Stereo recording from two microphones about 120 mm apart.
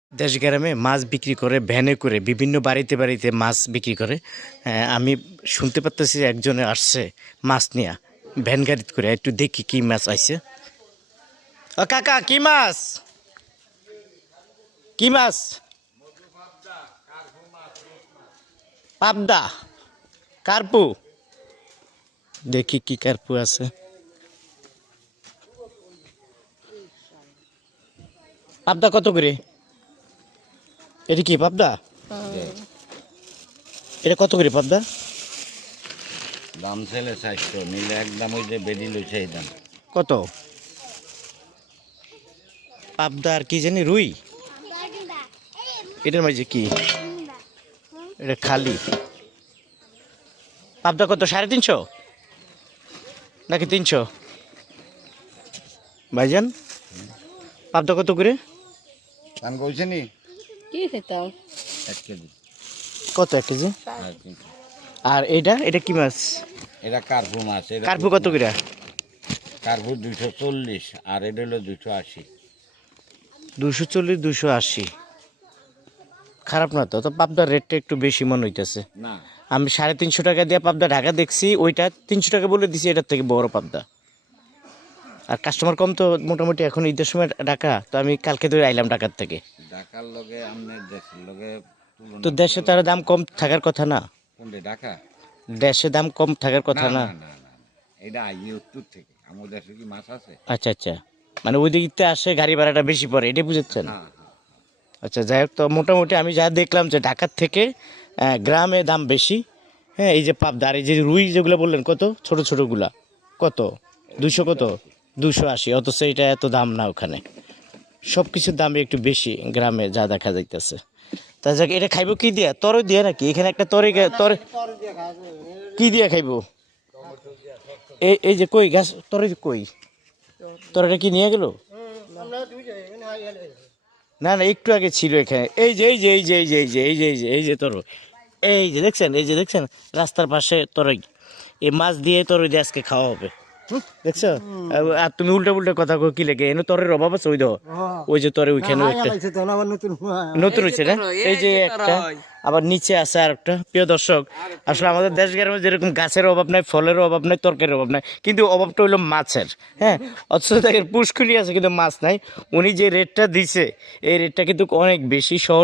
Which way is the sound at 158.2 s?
25° left (ahead or behind).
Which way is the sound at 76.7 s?
35° left (ahead or behind).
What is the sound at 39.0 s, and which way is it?
Speech, 90° left.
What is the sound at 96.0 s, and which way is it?
A man's voice, 50° left (ahead or behind).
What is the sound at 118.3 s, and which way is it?
Speech, 80° left.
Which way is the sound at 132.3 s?
15° left (ahead or behind).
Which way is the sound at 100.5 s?
45° left (ahead or behind).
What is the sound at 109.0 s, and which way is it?
A man's voice, 65° left (ahead or behind).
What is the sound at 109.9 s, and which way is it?
A man's voice, 90° left.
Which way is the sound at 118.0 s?
90° left.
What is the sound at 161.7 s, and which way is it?
Speech, 55° left (ahead or behind).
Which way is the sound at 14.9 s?
45° left (ahead or behind).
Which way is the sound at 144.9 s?
45° left (ahead or behind).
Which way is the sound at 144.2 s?
70° left (ahead or behind).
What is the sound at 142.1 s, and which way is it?
Speech, 85° left.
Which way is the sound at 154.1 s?
40° left (ahead or behind).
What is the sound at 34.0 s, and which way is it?
Speech, 60° left (ahead or behind).